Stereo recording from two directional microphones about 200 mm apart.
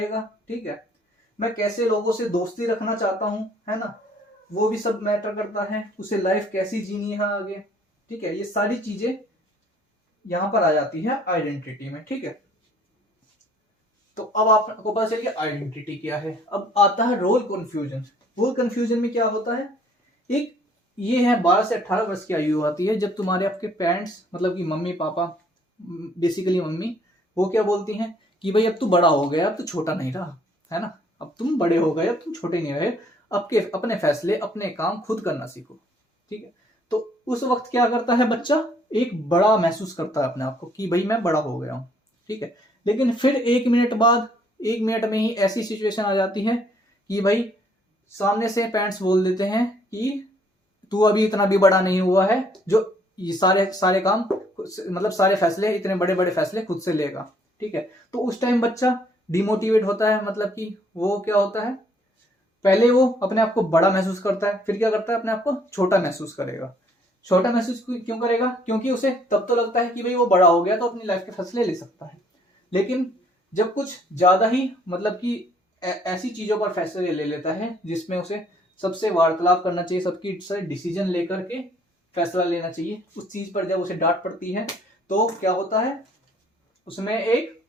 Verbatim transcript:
ठीक है, मैं कैसे लोगों से दोस्ती रखना चाहता हूँ, है ना, वो भी सब मैटर करता है। उसे लाइफ कैसी जीनी है आगे, ठीक है, ये सारी चीजें यहां पर आ जाती है आइडेंटिटी में। ठीक है, तो अब आपको पता चल गया आइडेंटिटी क्या है। अब आता है रोल कंफ्यूजन। रोल कंफ्यूजन में क्या होता है, एक ये है बारह से अठारह वर्ष की आयु आती है जब तुम्हारे आपके पेरेंट्स मतलब कि मम्मी पापा, बेसिकली मम्मी, वो क्या बोलती हैं कि भाई अब तू बड़ा हो गया, अब तू छोटा नहीं रहा, है ना, अब तुम बड़े हो गए, अब तुम छोटे नहीं रहे, अब के अपने फैसले अपने काम खुद करना सीखो। ठीक है, तो उस वक्त क्या करता है बच्चा, एक बड़ा महसूस करता है अपने आप को कि भाई मैं बड़ा हो गया हूं। ठीक है, लेकिन फिर एक मिनट बाद, एक मिनट में ही ऐसी सिचुएशन आ जाती है कि भाई सामने से पेरेंट्स बोल देते हैं कि तू अभी इतना भी बड़ा नहीं हुआ है जो ये सारे सारे काम मतलब सारे फैसले, इतने बड़े बड़े फैसले खुद से लेगा। ठीक है, तो उस टाइम बच्चा डिमोटिवेट होता है, मतलब कि वो क्या होता है, पहले वो अपने आप को बड़ा महसूस करता है, फिर क्या करता है, अपने आप को छोटा महसूस करेगा। छोटा महसूस क्यों करेगा, क्योंकि उसे तब तो लगता है कि भाई वो बड़ा हो गया तो अपनी लाइफ के फैसले ले सकता है, लेकिन जब कुछ ज्यादा ही मतलब कि ऐसी चीजों पर फैसले ले लेता है जिसमें उसे सबसे वार्तालाप करना चाहिए, सबकी से डिसीजन लेकर के फैसला लेना चाहिए, उस चीज पर जब उसे डांट पड़ती है तो क्या होता है, उसमें एक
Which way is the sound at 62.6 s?
20° left (ahead or behind).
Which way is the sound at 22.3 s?
15° left (ahead or behind).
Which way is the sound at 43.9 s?
25° left (ahead or behind).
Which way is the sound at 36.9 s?
20° left (ahead or behind).